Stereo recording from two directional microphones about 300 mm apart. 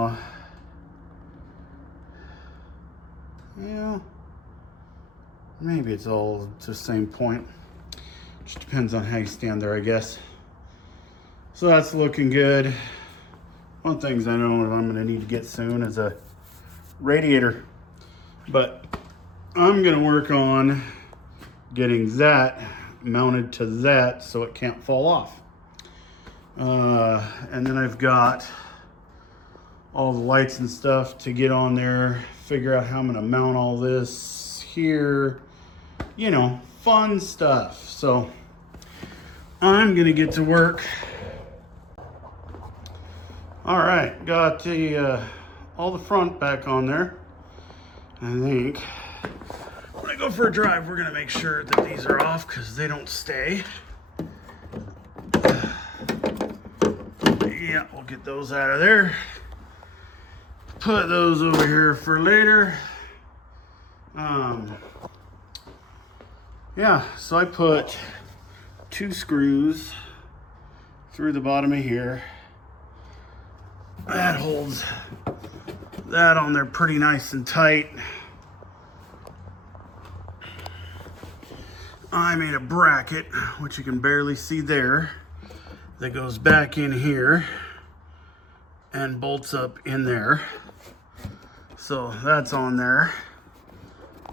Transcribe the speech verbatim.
Yeah, maybe it's all to the same point. Just depends on how you stand there, I guess. So that's looking good. One of the things I know I'm gonna need to get soon is a radiator, but I'm gonna work on getting that mounted to that so it can't fall off. Uh, and then I've got all the lights and stuff to get on there, figure out how I'm gonna mount all this here, you know, fun stuff. So I'm gonna get to work. All right, got the uh, all the front back on there. I think when I go for a drive, we're gonna make sure that these are off because they don't stay. Yeah, we'll get those out of there. Put those over here for later. Um, yeah, so I put two screws through the bottom of here. That holds that on there pretty nice and tight. I made a bracket, which you can barely see there, that goes back in here and bolts up in there. So that's on there.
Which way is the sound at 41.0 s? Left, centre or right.
Centre.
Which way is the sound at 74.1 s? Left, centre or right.
Centre.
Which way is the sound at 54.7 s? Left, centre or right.
Centre.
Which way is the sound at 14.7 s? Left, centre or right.
Centre.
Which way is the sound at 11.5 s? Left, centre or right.
Left.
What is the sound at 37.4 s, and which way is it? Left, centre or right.
Speech, left.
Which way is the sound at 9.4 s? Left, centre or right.
Left.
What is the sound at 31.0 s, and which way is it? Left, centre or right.
Speech, left.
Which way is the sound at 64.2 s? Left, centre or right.
Centre.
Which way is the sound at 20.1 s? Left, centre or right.
Left.